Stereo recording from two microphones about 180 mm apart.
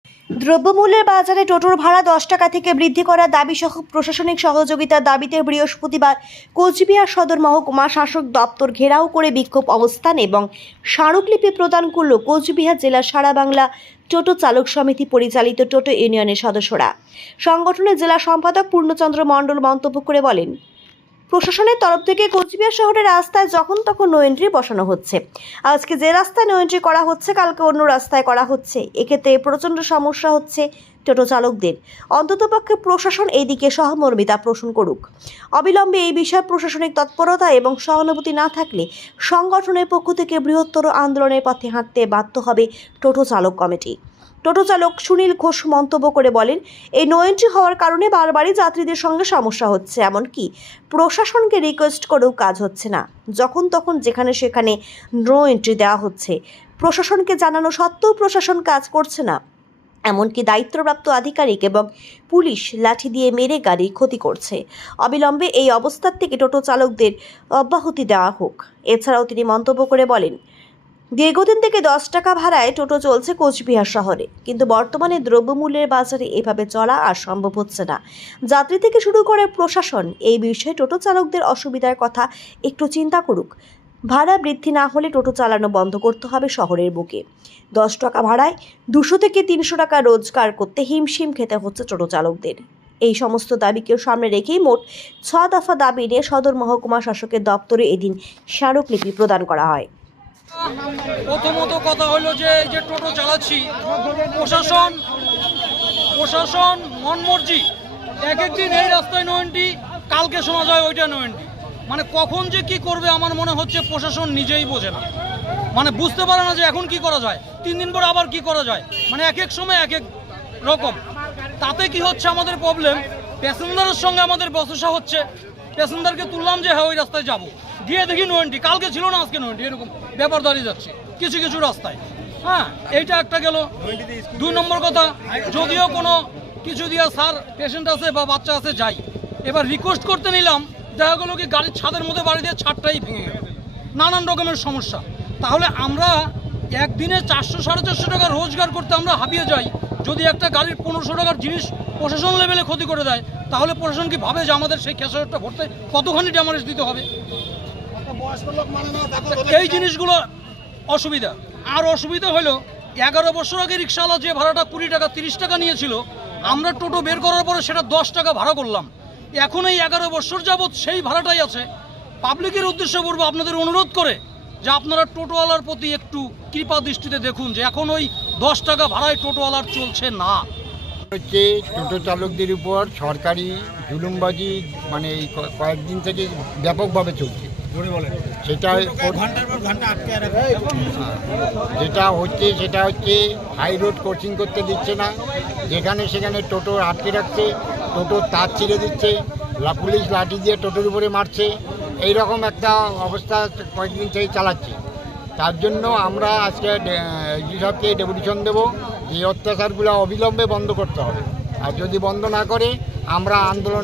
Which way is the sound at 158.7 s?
45° left (ahead or behind).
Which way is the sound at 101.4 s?
15° left (ahead or behind).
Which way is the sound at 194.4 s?
5° left (ahead or behind).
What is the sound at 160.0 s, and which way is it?
Speech, 20° left (ahead or behind).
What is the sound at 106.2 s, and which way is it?
A man's voice, 10° left (ahead or behind).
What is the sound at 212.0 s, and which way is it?
Speech, 10° left (ahead or behind).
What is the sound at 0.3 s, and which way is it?
A woman's voice, 5° left (ahead or behind).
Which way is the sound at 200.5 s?
5° left (ahead or behind).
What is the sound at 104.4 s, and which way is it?
A man's voice, 15° left (ahead or behind).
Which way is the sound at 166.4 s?
20° left (ahead or behind).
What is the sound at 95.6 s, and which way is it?
Speech, 5° left (ahead or behind).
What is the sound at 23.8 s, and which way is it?
A woman's voice, 10° left (ahead or behind).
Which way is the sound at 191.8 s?
5° left (ahead or behind).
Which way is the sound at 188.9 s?
55° left (ahead or behind).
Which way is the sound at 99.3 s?
5° left (ahead or behind).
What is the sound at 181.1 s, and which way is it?
Speech, 5° left (ahead or behind).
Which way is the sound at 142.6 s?
20° left (ahead or behind).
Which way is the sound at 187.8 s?
55° left (ahead or behind).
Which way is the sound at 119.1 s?
15° left (ahead or behind).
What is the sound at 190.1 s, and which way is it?
Speech, 55° left (ahead or behind).